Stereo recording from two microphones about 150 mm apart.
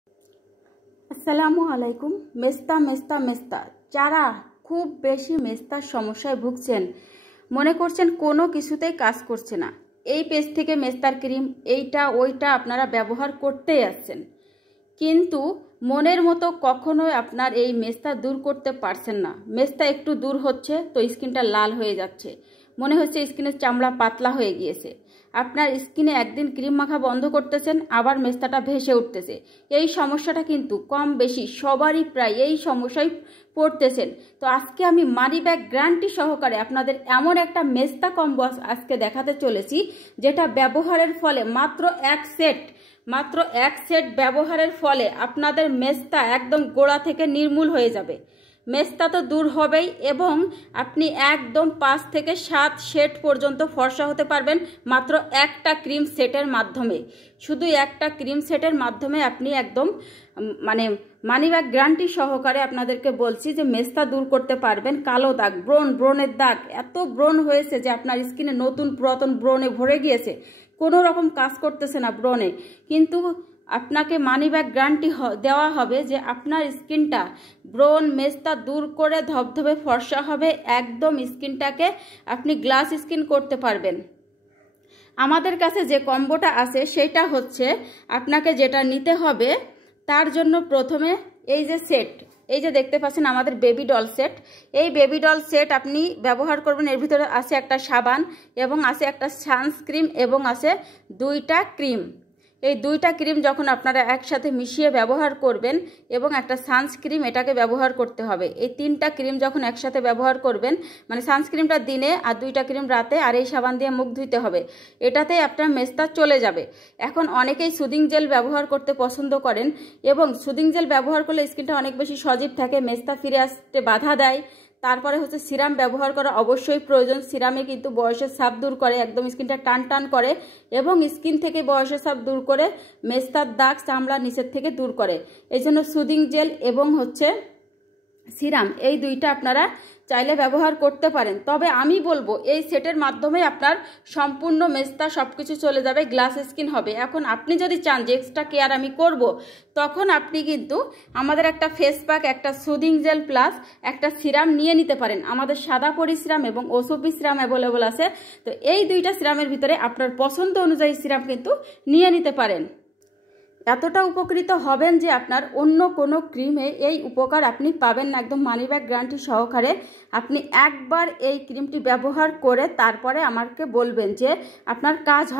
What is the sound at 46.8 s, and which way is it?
A woman's voice, 10° right (ahead or behind).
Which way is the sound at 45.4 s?
40° left (ahead or behind).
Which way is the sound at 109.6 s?
5° left (ahead or behind).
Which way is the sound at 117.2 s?
10° left (ahead or behind).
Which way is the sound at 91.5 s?
15° left (ahead or behind).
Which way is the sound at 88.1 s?
25° left (ahead or behind).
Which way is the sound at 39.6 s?
60° left (ahead or behind).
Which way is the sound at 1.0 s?
15° left (ahead or behind).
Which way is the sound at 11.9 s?
Centre (ahead or behind).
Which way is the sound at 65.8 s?
20° left (ahead or behind).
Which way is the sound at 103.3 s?
5° left (ahead or behind).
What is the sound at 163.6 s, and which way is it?
A woman's voice, 15° left (ahead or behind).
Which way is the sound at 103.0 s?
25° left (ahead or behind).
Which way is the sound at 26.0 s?
30° left (ahead or behind).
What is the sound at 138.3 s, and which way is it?
A woman's voice, 15° left (ahead or behind).